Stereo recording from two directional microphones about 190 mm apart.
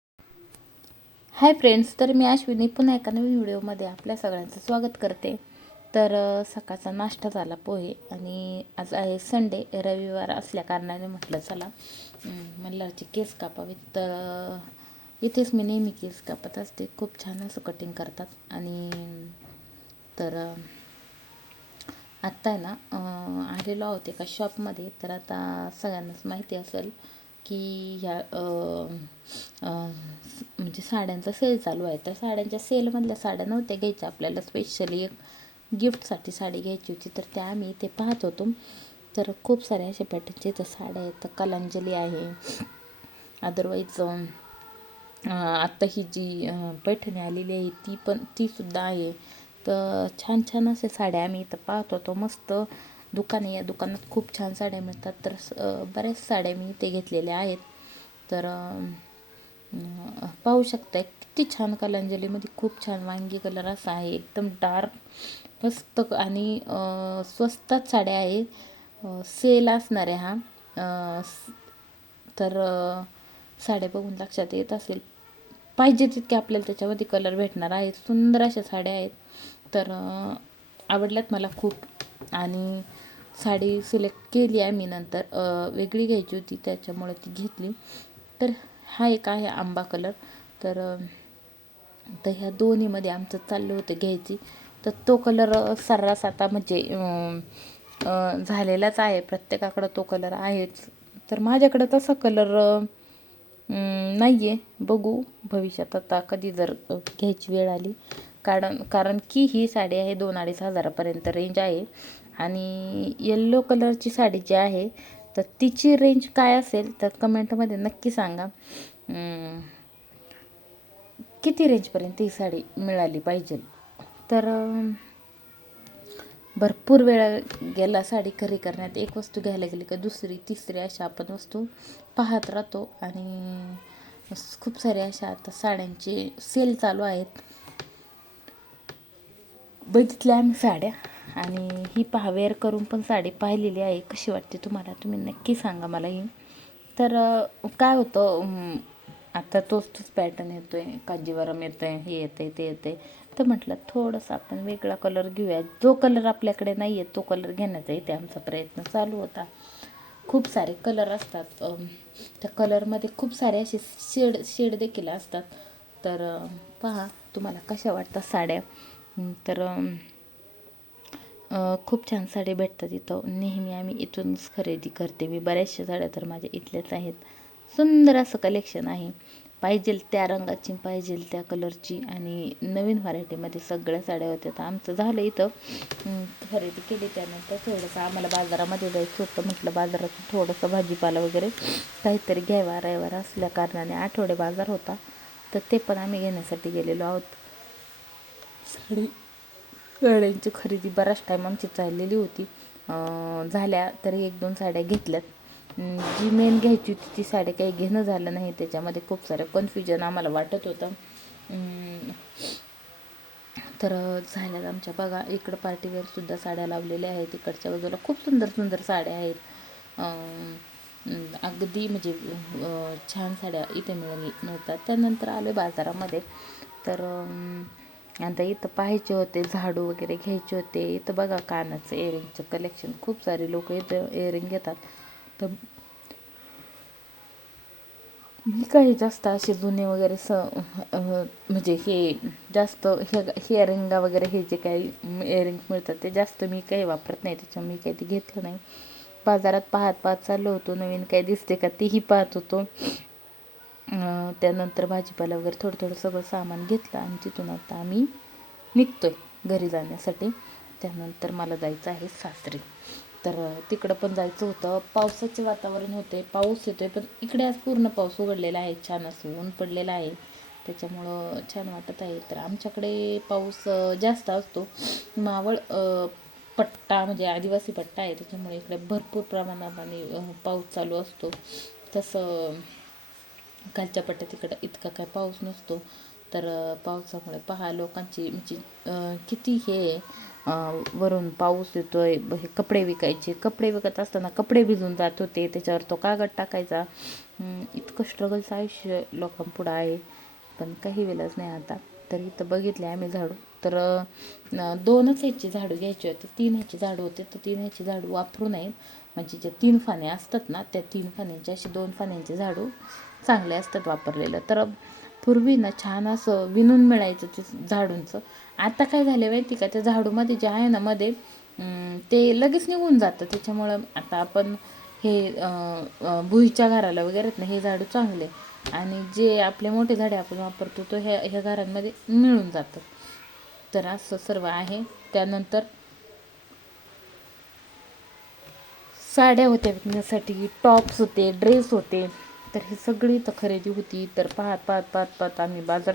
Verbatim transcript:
Hi friends, तर मी अश्विनी पुन्हा एका नवीन व्हिडिओमध्ये आपल्या सगळ्यांचं स्वागत करते। तर सकाळचा नाश्ता झाला पोहे, आणि आज आहे संडे, रविवार असल्या कारणाने म्हटलं चला मल्हारचे केस कापावेत। तर इथेच मी नेहमी केस कापत असते, खूप छान असं कटिंग करतात। आणि तर आत्ता आहे ना आलेलो आहोत एका शॉपमध्ये। तर आता सगळ्यांनाच माहिती असेल की ह्या म्हणजे साड्यांचा सेल चालू आहे। तर साड्यांच्या सेलमधल्या साड्या नव्हत्या घ्यायच्या, आपल्याला स्पेशली एक गिफ्टसाठी साडी घ्यायची होती। तर त्या आम्ही इथे पाहत होतो। तर खूप साऱ्या अशा पॅटर्नच्या इथं साड्या आहेत। तर कलांजली आहे, अदरवाईज आत्ता ही जी पैठणी आलेली आहे ती पण तीसुद्धा आहे। तर छान छान असे साड्या आम्ही इथं पाहत होतो। मस्त दुकान आहे, या दुकानात खूप छान साड्या मिळतात। तर बऱ्याच साड्या मी इथे घेतलेल्या आहेत। तर पाहू शकता किती छान कलांजलीमध्ये खूप छान वांगी कलर असा आहे, एकदम डार्क मस्त आणि स्वस्तात साड्या आहे। सेल असणार आहे हा। तर साड्या बघून लक्षात येत असेल, पाहिजे तितके आपल्याला त्याच्यामध्ये कलर भेटणार आहेत। सुंदर अशा साड्या आहेत। तर आवडल्यात मला खूप, आणि साडी सिलेक्ट केली आहे मी, नंतर वेगळी घ्यायची होती त्याच्यामुळे ती घेतली। तर हा एक आहे आंबा कलर। तर तर ह्या दोन्हीमध्ये आमचं चाललं होतं घ्यायची। तर तो कलर सर्रास आता म्हणजे झालेलाच आहे, प्रत्येकाकडं तो कलर आहेच। तर माझ्याकडं तसा कलर नाही आहे, बघू भविष्यात आता कधी जर घ्यायची वेळ आली। कारण कारण की ही साडी आहे दोन अडीच हजारापर्यंत रेंज आहे। आणि येल्लो कलरची साडी जी आहे तर तिची रेंज काय असेल तर कमेंटमध्ये नक्की सांगा, किती रेंजपर्यंत ही साडी मिळाली पाहिजे। तर भरपूर वेळ गेला साडी खरेदी करण्यात। एक वस्तू घ्यायला गेली का दुसरी तिसरी अशा आपण वस्तू पाहत राहतो। आणि खूप साऱ्या अशा आता साड्यांचे सेल चालू आहेत। बघितल्या आम्ही साड्या, आणि ही पहा वेअर करून पण साडी पाहिलेली आहे, कशी वाटते तुम्हाला तुम्ही नक्की सांगा मला ही। तर काय होतं, आता तोच तोच पॅटर्न येतो आहे, कांजीवरम येतं आहे, हे येतं आहे ते येतं आहे। तर म्हटलं थोडंसं आपण वेगळा कलर घेऊया, जो कलर आपल्याकडे नाही आहे तो कलर घेण्याचा इथे आमचा प्रयत्न चालू होता। खूप सारे कलर असतात, त्या कलरमध्ये खूप सारे असे शेड शेड देखील असतात। तर पहा तुम्हाला कशा वाटतात साड्या। तर खूप छान साडी भेटतात इथं, नेहमी आम्ही इथूनच खरेदी करते मी। बऱ्याचशा साड्या तर माझ्या इथल्याच आहेत, सुंदर असं कलेक्शन आहे। पाहिजेल त्या रंगाची, पाहिजेल त्या कलरची आणि नवीन व्हरायटीमध्ये सगळ्या साड्या होत्या. तर आमचं झालं इथं खरेदी केली. त्यानंतर थोडंसं आम्हाला बाजारामध्ये जायचं होतं. म्हटलं बाजारात थोडंसं भाजीपाला वगैरे काहीतरी घ्यावा रविवार असल्या कारणाने आठवडे बाजार होता, तर ते पण आम्ही घेण्यासाठी गेलेलो आहोत. साडी साड्यांची खरेदी बराच टाईम आमची चाललेली होती. झाल्या तरी एक दोन साड्या घेतल्यात. जी मेन घ्यायची होती ती साडी काही घेणं झालं नाही. त्याच्यामध्ये खूप सारं कन्फ्युजन आम्हाला वाटत होतं. तर झाल्यात आमच्या बघा. इकडं पार्टीवेअरसुद्धा साड्या लावलेल्या आहेत. इकडच्या बाजूला खूप सुंदर सुंदर साड्या आहेत. अगदी म्हणजे छान साड्या इथे मिळ मिळतात. त्यानंतर आलो बाजारामध्ये. तर आता इथं पाहायचे होते, झाडू वगैरे घ्यायचे होते. इथं बघा कानाचं इयरिंगचं कलेक्शन. खूप सारे लोक इथं इयरिंग घेतात. तर मी काही जास्त असे जुने वगैरे स म्हणजे हे जास्त हे इयरिंगा वगैरे हे जे काही इयरिंग मिळतात ते जास्त मी काही वापरत नाही. त्याच्यामुळे मी काही ते घेतलं नाही. बाजारात पाहत पाहत चाललो होतो. नवीन काही दिसते का तेही पाहत होतो. त्यानंतर भाजीपाला वगैरे थोडं थोडं सगळं सामान घेतलं आणि तिथून आता आम्ही निघतोय घरी जाण्यासाठी. त्यानंतर मला जायचं आहे सासरी. तर तिकडं पण जायचं होतं. पावसाचे वातावरण होते, पाऊस येतोय, पण इकडे आज पूर्ण पाऊस उघडलेला आहे. छान असं ऊन पडलेलं आहे, त्याच्यामुळं छान वाटत आहे. तर आमच्याकडे पाऊस जास्त असतो. मावळ पट्टा म्हणजे आदिवासी पट्टा आहे, त्याच्यामुळे इकडे भरपूर प्रमाणात आणि पाऊस चालू असतो. तसं खालच्या पट्ट्यात तिकडं इतका काय पाऊस नसतो. तर पावसामुळे पहा लोकांची म्हणजे किती हे वरून पाऊस येतोय. हे कपडे विकायचे, कपडे विकत असताना कपडे भिजून जात होते, त्याच्यावर तो कागद टाकायचा. इतकं स्ट्रगलचं आयुष्य लोकांपुढं आहे, पण काही वेळच नाही आता. तर इथं बघितले आम्ही झाडू. तर दोनच ह्याची झाडू घ्यायची होती. तीन ह्याची झाडू होते, तर तीन ह्याची झाडू वापरू नये. म्हणजे जे तीन फाने असतात ना, त्या तीन फान्यांचे असे दोन फान्यांचे झाडू चांगले असतात वापरलेलं. तर पूर्वी ना छान असं विणून मिळायचं ते झाडूंचं. आता काय झालं माहिती का, त्या झाडूमध्ये जे आहे ना मध्ये ते लगेच निघून जातं. त्याच्यामुळं आता आपण हे भुईच्या घराला वगैरे ना हे झाडू चांगले, आणि जे आपले मोठे झाडे आपण वापरतो तो ह्या ह्या घरांमध्ये मिळून जातात. तर असं सर्व आहे. त्यानंतर साड्या होत्या विकण्यासाठी, टॉप्स होते, ड्रेस होते. तर ही सगळी तर खरेदी होती. तर पाहत पाहत पाहत पाहत आम्ही बाजार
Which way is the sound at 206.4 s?
15° right (ahead or behind).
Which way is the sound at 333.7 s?
20° right (ahead or behind).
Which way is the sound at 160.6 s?
25° right (ahead or behind).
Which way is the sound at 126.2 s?
15° right (ahead or behind).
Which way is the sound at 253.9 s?
15° right (ahead or behind).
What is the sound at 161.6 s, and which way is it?
A woman's voice, 30° right (ahead or behind).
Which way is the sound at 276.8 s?
25° right (ahead or behind).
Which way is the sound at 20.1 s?
20° right (ahead or behind).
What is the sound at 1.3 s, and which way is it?
Speech, 15° right (ahead or behind).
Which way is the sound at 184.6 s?
Centre (ahead or behind).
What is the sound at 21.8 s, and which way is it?
Speech, 20° right (ahead or behind).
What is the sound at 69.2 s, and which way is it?
Speech, 20° right (ahead or behind).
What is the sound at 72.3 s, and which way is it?
Speech, 20° right (ahead or behind).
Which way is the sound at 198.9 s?
25° right (ahead or behind).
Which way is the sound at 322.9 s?
20° right (ahead or behind).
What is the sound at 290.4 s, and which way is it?
Speech, 10° right (ahead or behind).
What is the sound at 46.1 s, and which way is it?
Speech, 20° right (ahead or behind).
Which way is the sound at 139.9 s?
20° right (ahead or behind).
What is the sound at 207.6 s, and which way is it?
Speech, 15° right (ahead or behind).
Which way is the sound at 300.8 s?
15° right (ahead or behind).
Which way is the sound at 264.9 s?
40° right (ahead or behind).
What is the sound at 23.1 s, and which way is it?
A woman's voice, 15° right (ahead or behind).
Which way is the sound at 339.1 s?
20° right (ahead or behind).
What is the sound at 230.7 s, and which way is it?
Speech, 15° right (ahead or behind).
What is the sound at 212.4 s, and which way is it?
Speech, 25° right (ahead or behind).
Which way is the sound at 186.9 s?
40° right (ahead or behind).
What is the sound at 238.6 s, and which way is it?
Speech, 15° right (ahead or behind).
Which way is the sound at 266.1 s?
25° right (ahead or behind).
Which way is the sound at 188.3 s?
25° right (ahead or behind).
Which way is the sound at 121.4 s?
15° right (ahead or behind).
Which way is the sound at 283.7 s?
25° right (ahead or behind).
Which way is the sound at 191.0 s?
15° right (ahead or behind).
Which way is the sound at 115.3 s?
15° right (ahead or behind).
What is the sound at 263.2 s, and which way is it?
Speech, 15° right (ahead or behind).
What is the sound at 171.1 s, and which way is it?
Speech, centre (ahead or behind).